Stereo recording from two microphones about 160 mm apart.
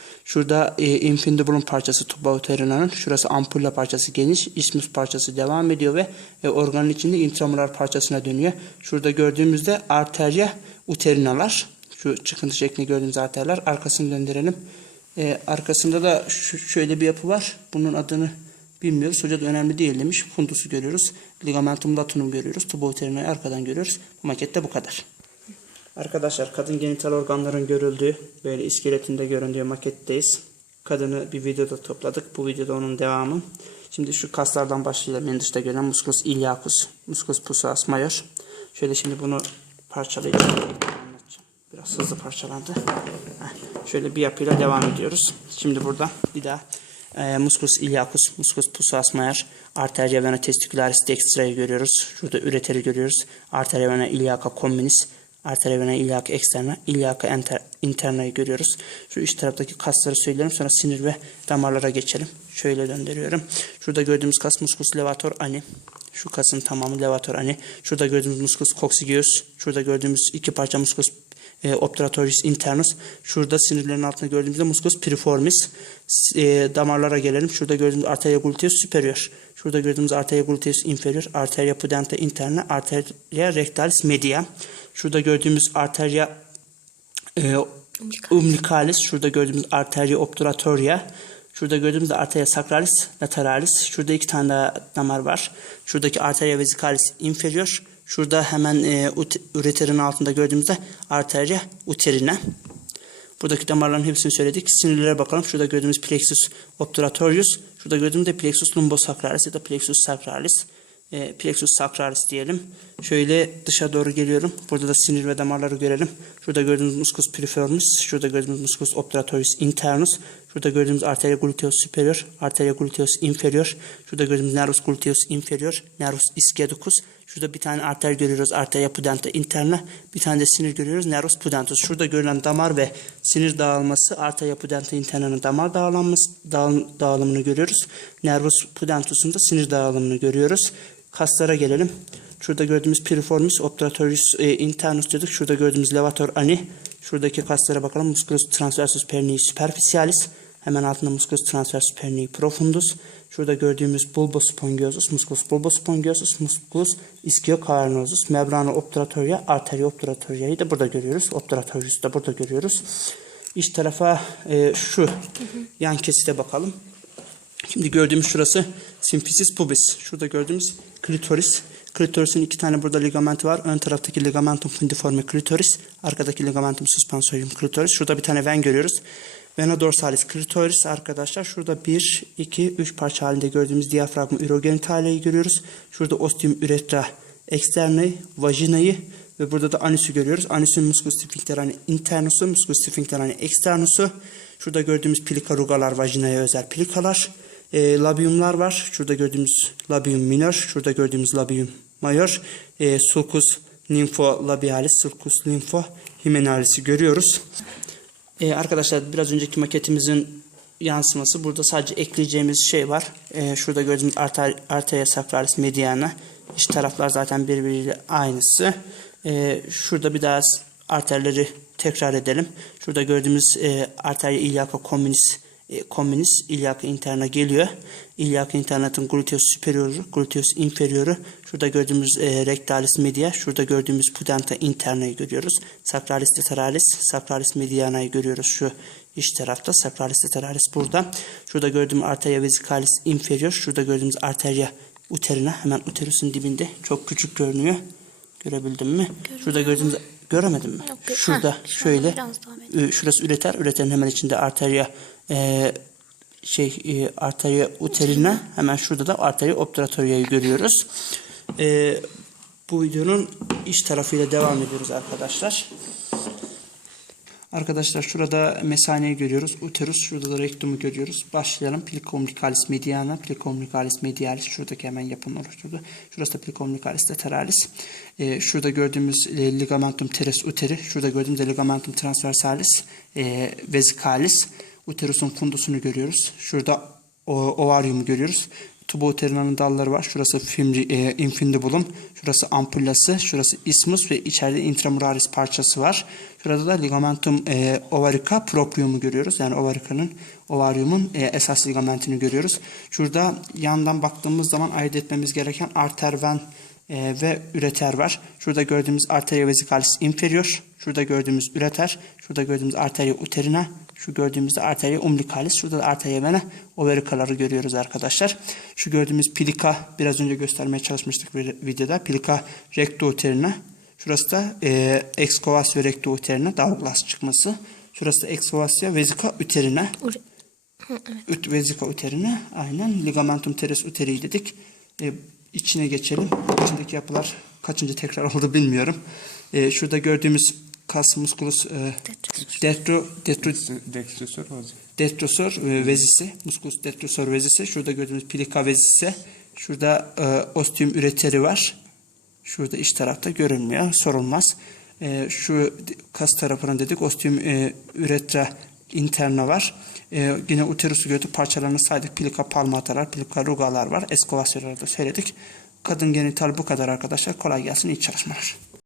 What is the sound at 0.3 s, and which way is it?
A man's voice, 40° right (ahead or behind).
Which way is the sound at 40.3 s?
5° left (ahead or behind).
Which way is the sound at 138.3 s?
45° right (ahead or behind).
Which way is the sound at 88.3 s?
35° right (ahead or behind).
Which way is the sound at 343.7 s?
30° right (ahead or behind).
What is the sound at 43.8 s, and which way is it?
Speech, 30° right (ahead or behind).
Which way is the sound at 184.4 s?
50° right (ahead or behind).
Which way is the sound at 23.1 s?
50° right (ahead or behind).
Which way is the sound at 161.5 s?
30° right (ahead or behind).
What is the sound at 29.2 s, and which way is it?
Speech, 30° right (ahead or behind).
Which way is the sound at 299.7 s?
65° left (ahead or behind).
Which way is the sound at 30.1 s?
50° right (ahead or behind).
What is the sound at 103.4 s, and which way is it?
Speech, 35° right (ahead or behind).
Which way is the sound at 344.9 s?
70° left (ahead or behind).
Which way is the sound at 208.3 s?
30° right (ahead or behind).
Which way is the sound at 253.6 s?
35° right (ahead or behind).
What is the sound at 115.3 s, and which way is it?
Speech, 45° right (ahead or behind).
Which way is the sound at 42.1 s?
30° right (ahead or behind).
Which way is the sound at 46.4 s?
50° right (ahead or behind).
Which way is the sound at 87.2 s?
40° right (ahead or behind).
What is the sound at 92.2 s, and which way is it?
Speech, 40° right (ahead or behind).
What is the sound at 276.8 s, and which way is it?
Speech, 65° left (ahead or behind).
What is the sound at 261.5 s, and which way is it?
Speech, 45° right (ahead or behind).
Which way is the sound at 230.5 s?
40° right (ahead or behind).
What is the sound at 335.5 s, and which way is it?
Speech, 55° left (ahead or behind).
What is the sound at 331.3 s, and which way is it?
Speech, 60° left (ahead or behind).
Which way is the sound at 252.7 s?
30° right (ahead or behind).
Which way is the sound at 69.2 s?
35° right (ahead or behind).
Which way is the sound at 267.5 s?
70° left (ahead or behind).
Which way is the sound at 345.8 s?
70° left (ahead or behind).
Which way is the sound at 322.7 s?
65° left (ahead or behind).